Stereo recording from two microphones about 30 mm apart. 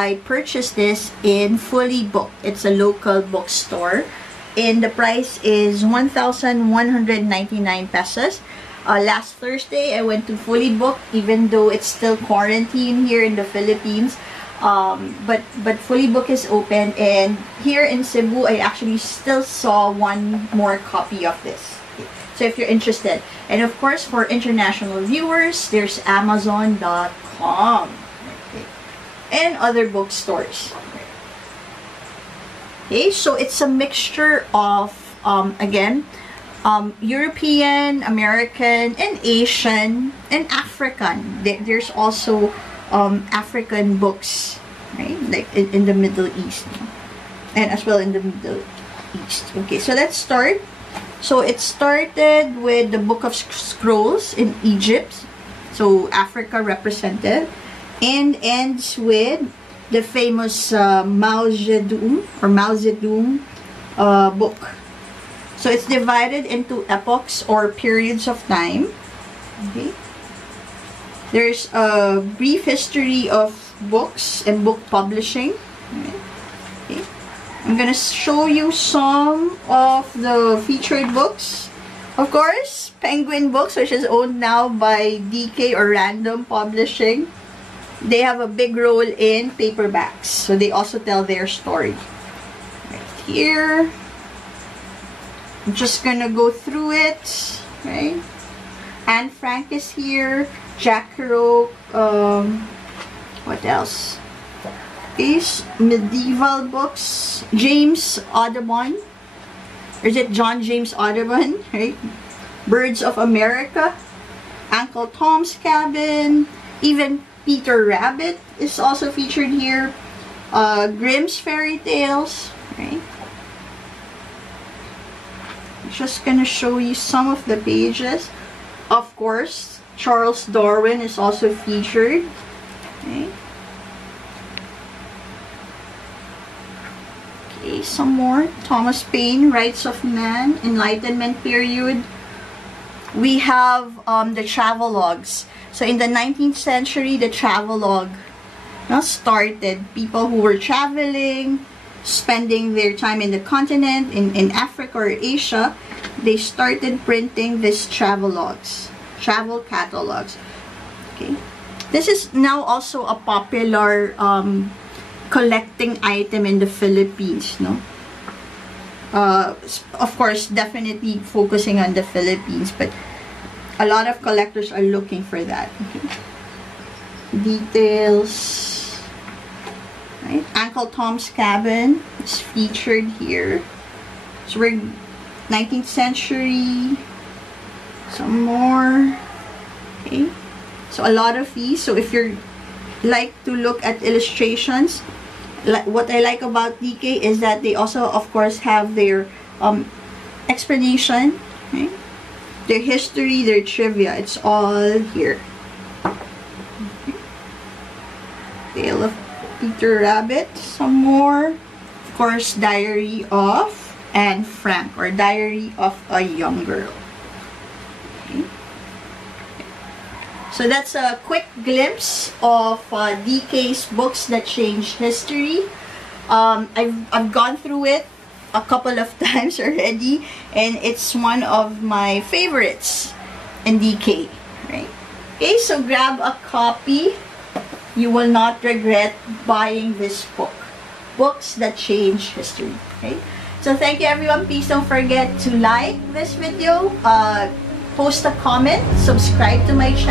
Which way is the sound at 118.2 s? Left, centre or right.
Left.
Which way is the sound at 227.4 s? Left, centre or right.
Centre.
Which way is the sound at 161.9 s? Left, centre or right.
Centre.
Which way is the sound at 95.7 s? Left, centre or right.
Centre.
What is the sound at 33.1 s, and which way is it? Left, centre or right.
Speech, centre.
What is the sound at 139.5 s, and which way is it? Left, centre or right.
A woman's voice, centre.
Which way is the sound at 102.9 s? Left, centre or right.
Centre.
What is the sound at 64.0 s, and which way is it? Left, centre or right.
Speech, centre.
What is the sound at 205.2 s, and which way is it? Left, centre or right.
Speech, left.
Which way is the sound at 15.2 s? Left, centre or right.
Centre.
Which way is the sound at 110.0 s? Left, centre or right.
Centre.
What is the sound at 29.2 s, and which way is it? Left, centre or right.
Speech, centre.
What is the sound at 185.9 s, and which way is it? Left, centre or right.
Speech, centre.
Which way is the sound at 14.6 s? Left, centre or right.
Centre.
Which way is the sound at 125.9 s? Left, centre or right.
Centre.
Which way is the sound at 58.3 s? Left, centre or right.
Centre.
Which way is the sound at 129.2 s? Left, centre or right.
Centre.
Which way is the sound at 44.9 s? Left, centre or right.
Centre.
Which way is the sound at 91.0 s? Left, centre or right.
Centre.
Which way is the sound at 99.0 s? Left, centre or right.
Centre.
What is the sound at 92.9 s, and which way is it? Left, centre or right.
Child singing, centre.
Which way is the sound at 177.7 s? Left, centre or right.
Centre.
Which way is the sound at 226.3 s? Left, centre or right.
Centre.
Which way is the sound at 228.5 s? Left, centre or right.
Centre.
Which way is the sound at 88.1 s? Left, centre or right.
Centre.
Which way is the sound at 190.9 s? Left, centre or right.
Centre.